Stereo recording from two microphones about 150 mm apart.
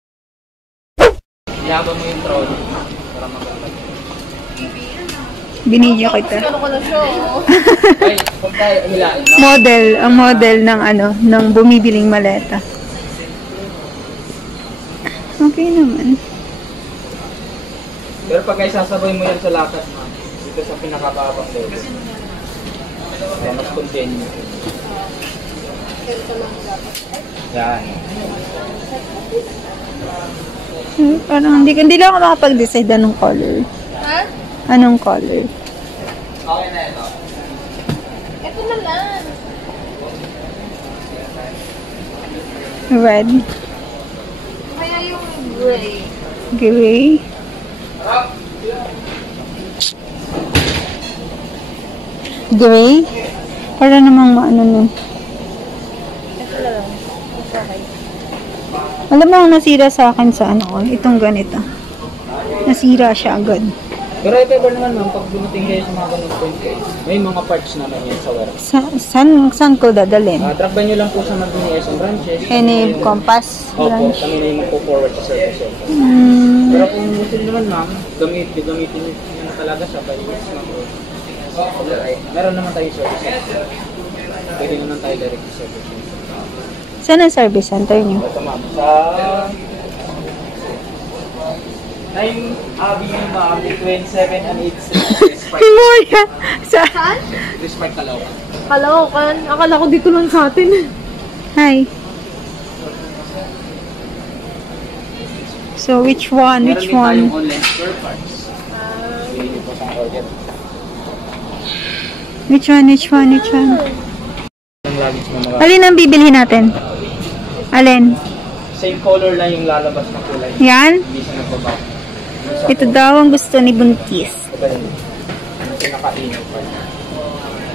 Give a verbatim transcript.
Iyaban mo yung trolley para maganda. Binidyo kita. Ano ko na show? Ay, kung tayo, hila. Model, ang model ng ano, ng bumibiling maleta. Okay naman. Pero pag ay sasabay mo yan sa lakas, ma, dito sa pinakababang level. Kaya mas continue. Yan. Hmm, parang hindi, hindi lang ako makapag-decide anong color. Ha? Anong color? Okay na ito. Ito na lang. Red. Kaya yung gray. Gray? Gray? Para namang maano nun. Ito na lang. Okay. Alam mo ang nasira sa akin sa ano ko? Itong ganito. Nasira siya agad. Pero ito ba naman ma'am, pag dumating kayo sa mga ganun point kayo, may mga parts naman yan sa warehouse. Sa, saan, saan ko dadalhin? Uh, Drop by nyo lang po sa Mabini S M branches. Any Compass branch? Opo, kami na yung magpo-forward sa service center. Hmm. Pero kung gusto nyo naman ma'am, gamit, gamitin nyo na talaga sa Balis na po. Meron naman tayo service center. Pwede naman tayo direct sa service center. Saan ang service center nyo? Ito ma'am, sa nine Avenue ma'am, between seven and eight street. Memoria! Saan? Respect Caloocan. Caloocan? Akala ko dito lang sa atin. Hi. So, which one? Meron which one? Meron din tayong online spare parts. Hindi po sa order. Which one? Which one? Which one? Alin ang bibilhin natin? Alin? Same color lang yung lalabas na kulay. Yan? Hindi siya nagbabago. Ito daw ang gusto ni Buntis. Ito ba yun? Ano siya nakainit pa niya?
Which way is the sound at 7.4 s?
20° left (ahead or behind).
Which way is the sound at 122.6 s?
10° left (ahead or behind).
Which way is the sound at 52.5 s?
25° left (ahead or behind).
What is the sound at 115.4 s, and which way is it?
A woman's voice, 10° left (ahead or behind).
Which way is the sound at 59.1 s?
10° left (ahead or behind).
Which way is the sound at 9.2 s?
Centre (ahead or behind).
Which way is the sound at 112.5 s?
5° right (ahead or behind).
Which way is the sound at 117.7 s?
Centre (ahead or behind).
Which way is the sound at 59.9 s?
10° right (ahead or behind).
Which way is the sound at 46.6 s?
5° left (ahead or behind).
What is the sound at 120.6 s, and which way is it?
Speech, 10° left (ahead or behind).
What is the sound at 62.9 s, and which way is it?
A woman's voice, 10° right (ahead or behind).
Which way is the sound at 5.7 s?
10° left (ahead or behind).